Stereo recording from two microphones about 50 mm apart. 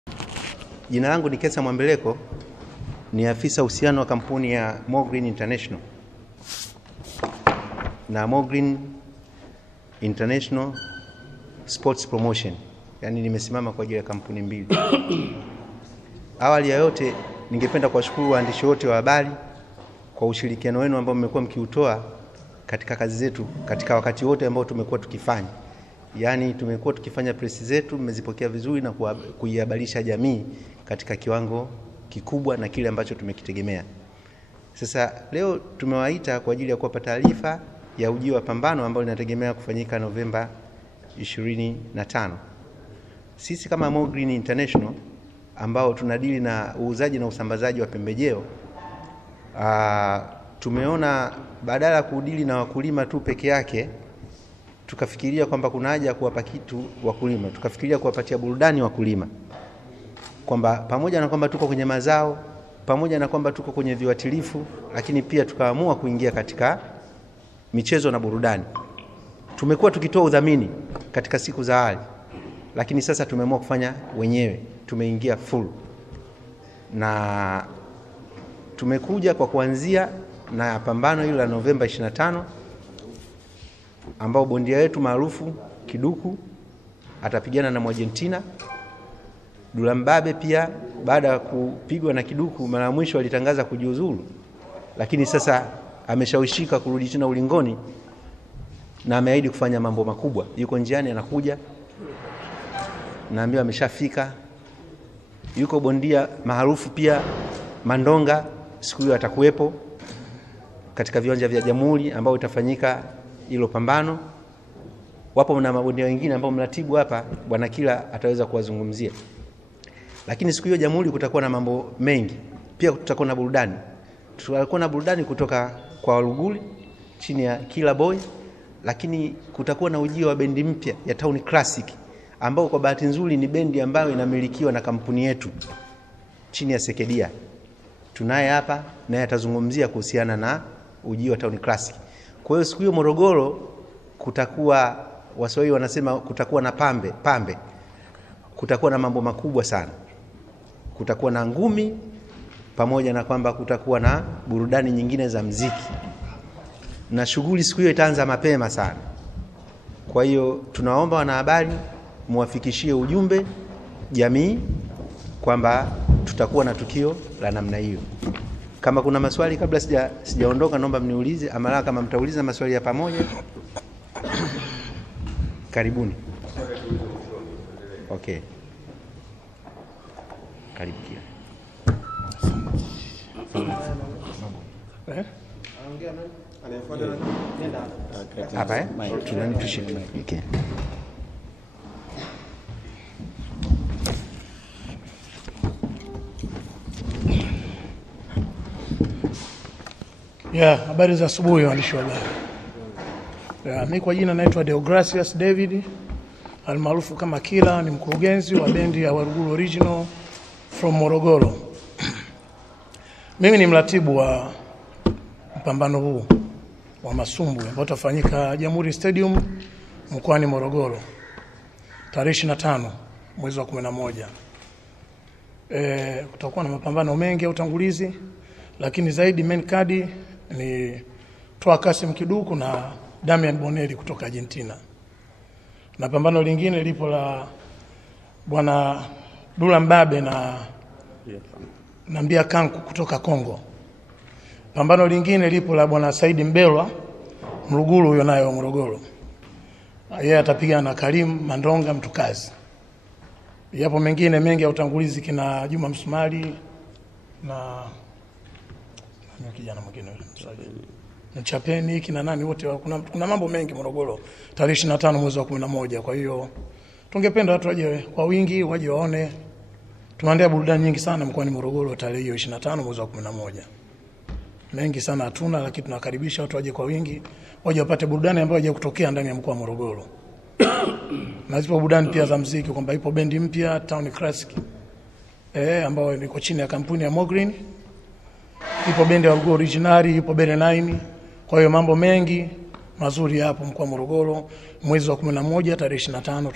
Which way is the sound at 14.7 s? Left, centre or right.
Right.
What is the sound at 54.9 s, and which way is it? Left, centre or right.
A man's voice, centre.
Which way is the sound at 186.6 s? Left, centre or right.
Left.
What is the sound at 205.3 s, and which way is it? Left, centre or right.
A man's voice, right.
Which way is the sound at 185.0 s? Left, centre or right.
Left.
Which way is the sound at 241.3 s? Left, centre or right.
Right.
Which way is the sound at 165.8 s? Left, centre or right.
Centre.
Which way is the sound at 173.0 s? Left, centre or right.
Left.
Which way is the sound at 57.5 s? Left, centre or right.
Centre.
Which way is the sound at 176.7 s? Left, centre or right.
Left.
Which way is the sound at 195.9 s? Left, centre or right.
Left.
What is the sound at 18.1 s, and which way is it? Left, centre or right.
Speech, centre.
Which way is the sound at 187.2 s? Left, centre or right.
Centre.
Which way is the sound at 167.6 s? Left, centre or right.
Centre.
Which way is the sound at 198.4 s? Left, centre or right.
Left.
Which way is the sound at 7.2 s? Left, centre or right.
Right.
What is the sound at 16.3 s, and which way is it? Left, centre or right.
Speech, centre.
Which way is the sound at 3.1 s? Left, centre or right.
Centre.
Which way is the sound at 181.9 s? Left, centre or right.
Left.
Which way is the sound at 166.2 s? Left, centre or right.
Centre.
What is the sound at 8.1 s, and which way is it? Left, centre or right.
Speech, centre.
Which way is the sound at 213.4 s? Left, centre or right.
Centre.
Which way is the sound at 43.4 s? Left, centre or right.
Centre.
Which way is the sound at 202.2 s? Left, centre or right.
Centre.